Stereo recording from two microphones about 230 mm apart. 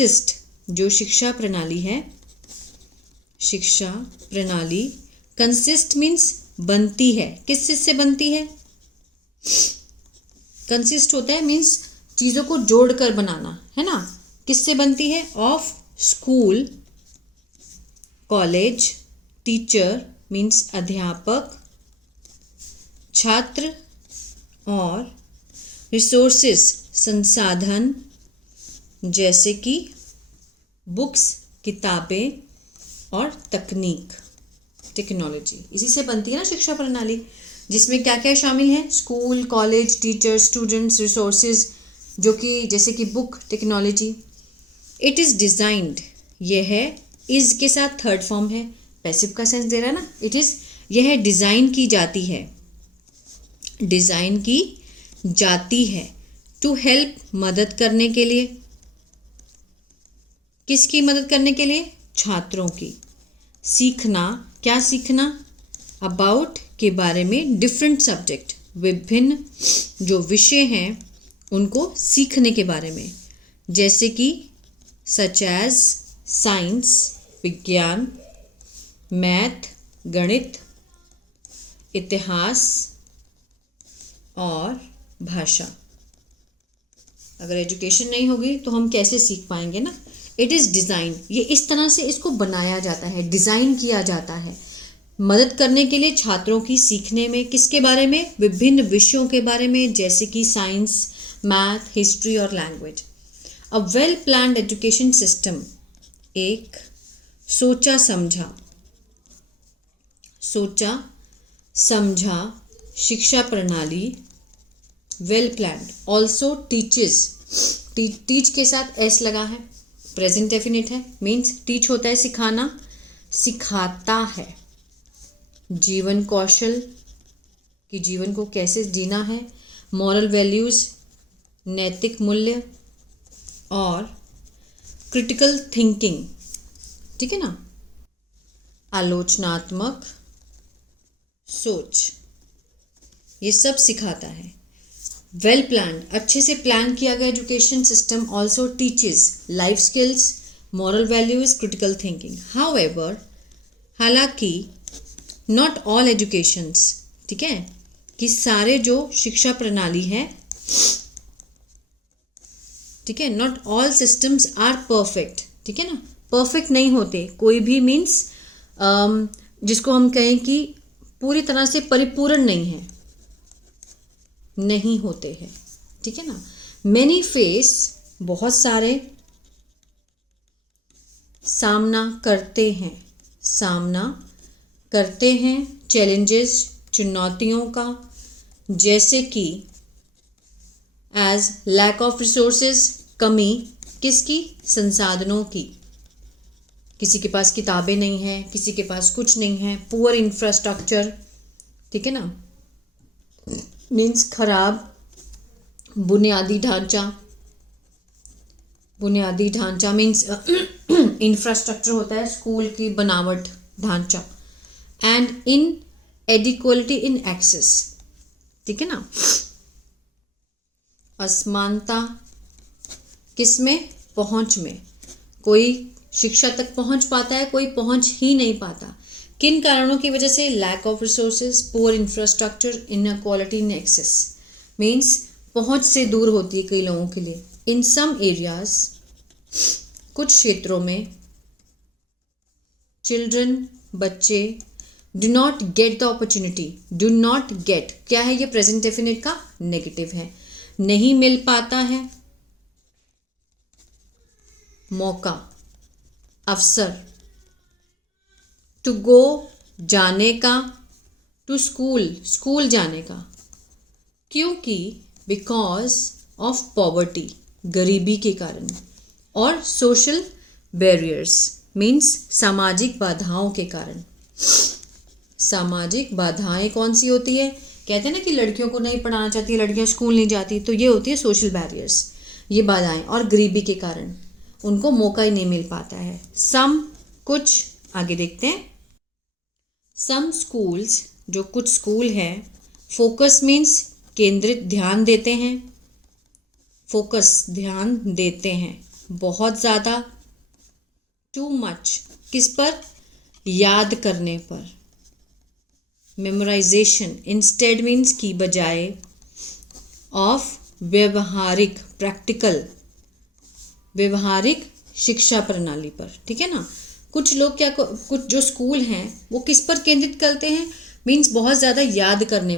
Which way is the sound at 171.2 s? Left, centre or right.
Centre.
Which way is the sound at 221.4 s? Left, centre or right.
Centre.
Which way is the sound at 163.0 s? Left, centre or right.
Left.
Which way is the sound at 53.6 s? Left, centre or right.
Left.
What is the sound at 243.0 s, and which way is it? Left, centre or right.
Speech, left.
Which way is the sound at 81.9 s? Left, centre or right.
Left.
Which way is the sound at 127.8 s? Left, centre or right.
Centre.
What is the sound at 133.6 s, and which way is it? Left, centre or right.
Speech, left.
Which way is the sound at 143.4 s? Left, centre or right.
Left.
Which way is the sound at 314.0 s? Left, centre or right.
Left.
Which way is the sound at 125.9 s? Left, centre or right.
Centre.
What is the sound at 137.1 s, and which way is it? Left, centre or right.
Speech, centre.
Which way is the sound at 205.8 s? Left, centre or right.
Centre.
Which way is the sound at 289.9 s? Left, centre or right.
Left.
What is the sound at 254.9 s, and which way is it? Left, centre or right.
Speech, centre.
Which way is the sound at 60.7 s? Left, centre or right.
Left.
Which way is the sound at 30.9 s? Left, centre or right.
Left.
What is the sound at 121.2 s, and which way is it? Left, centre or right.
A woman's voice, centre.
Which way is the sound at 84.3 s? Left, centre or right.
Left.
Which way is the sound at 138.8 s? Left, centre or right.
Centre.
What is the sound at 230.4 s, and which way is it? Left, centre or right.
Speech, left.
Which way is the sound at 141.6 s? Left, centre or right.
Left.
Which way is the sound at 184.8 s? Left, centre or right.
Centre.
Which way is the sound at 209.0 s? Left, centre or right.
Centre.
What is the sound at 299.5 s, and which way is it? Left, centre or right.
Speech, left.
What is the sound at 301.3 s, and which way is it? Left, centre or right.
Speech, left.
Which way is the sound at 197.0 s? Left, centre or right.
Centre.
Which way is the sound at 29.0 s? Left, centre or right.
Left.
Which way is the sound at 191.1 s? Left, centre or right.
Left.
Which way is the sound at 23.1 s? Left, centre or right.
Left.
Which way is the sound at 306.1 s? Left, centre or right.
Left.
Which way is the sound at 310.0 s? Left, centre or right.
Left.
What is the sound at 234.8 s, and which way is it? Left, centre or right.
Speech, centre.